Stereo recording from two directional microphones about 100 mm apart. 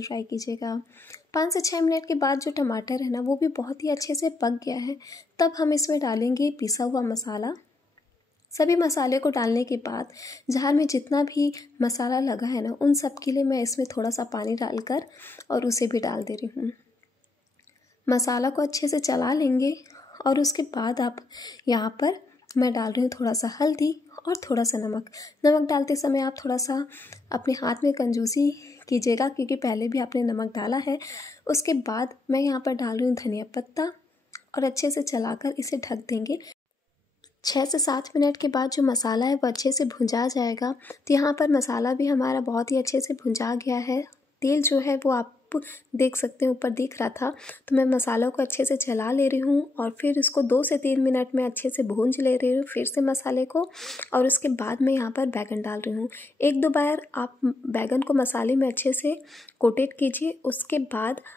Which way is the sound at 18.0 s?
35° left (ahead or behind).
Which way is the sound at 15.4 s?
30° left (ahead or behind).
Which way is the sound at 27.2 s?
35° left (ahead or behind).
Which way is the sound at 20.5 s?
40° left (ahead or behind).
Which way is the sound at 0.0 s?
35° left (ahead or behind).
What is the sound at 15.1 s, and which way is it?
Speech, 20° left (ahead or behind).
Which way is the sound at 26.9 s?
20° left (ahead or behind).